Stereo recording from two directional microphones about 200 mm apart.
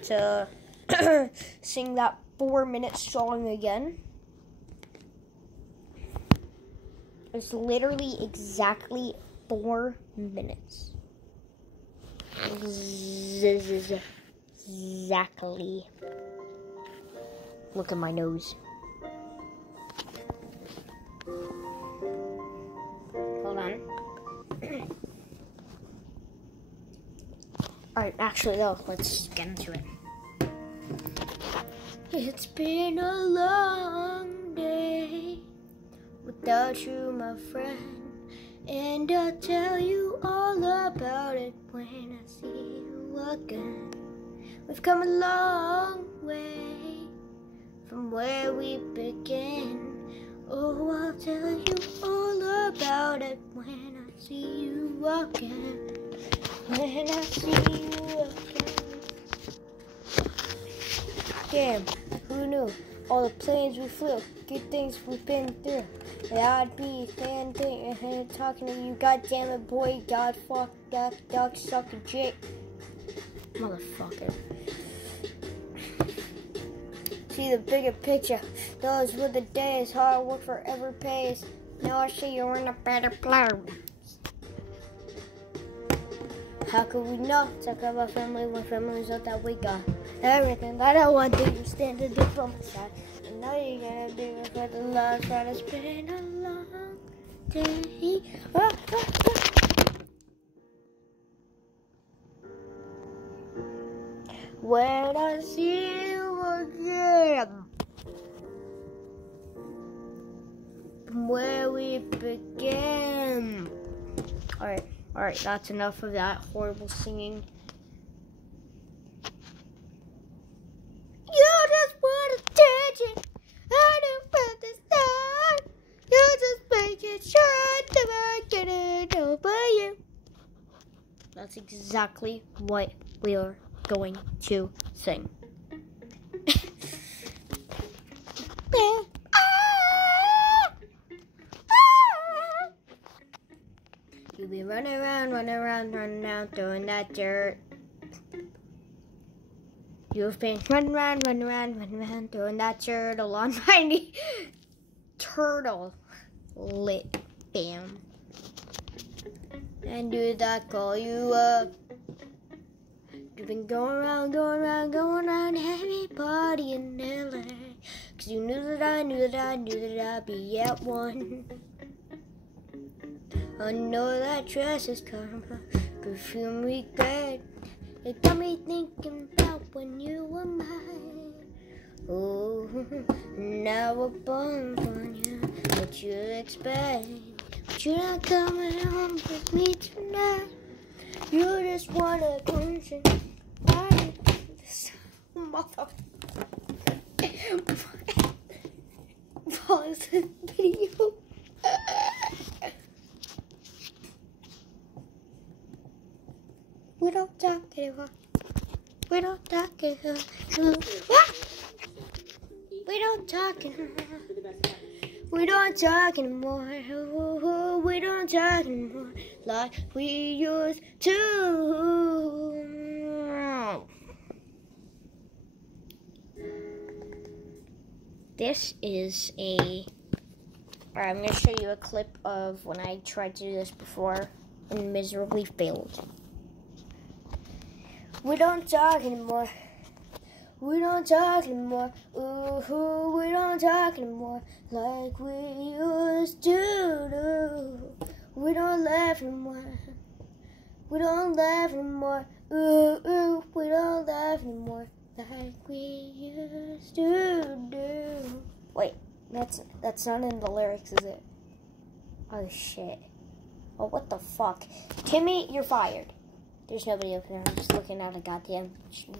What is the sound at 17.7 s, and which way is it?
Speech, 15° left (ahead or behind).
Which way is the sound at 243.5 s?
20° left (ahead or behind).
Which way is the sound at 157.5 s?
15° left (ahead or behind).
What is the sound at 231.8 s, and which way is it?
Female singing, 15° left (ahead or behind).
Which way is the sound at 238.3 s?
10° left (ahead or behind).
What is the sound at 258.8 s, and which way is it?
Child singing, 10° left (ahead or behind).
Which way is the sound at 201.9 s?
5° left (ahead or behind).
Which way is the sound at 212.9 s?
5° left (ahead or behind).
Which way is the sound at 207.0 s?
10° left (ahead or behind).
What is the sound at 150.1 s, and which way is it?
Speech, 10° left (ahead or behind).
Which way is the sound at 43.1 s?
5° left (ahead or behind).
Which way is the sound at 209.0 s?
5° left (ahead or behind).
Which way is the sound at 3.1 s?
15° left (ahead or behind).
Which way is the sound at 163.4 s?
5° left (ahead or behind).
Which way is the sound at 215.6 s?
10° left (ahead or behind).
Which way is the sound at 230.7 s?
Centre (ahead or behind).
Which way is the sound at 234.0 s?
Centre (ahead or behind).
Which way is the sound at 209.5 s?
15° left (ahead or behind).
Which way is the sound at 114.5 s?
10° right (ahead or behind).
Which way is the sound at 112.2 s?
10° left (ahead or behind).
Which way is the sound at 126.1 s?
20° left (ahead or behind).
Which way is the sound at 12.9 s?
35° left (ahead or behind).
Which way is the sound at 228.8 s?
5° right (ahead or behind).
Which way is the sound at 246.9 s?
20° left (ahead or behind).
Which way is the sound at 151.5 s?
15° left (ahead or behind).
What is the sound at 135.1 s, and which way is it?
Speech, 5° left (ahead or behind).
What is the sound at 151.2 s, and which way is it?
Speech, 25° left (ahead or behind).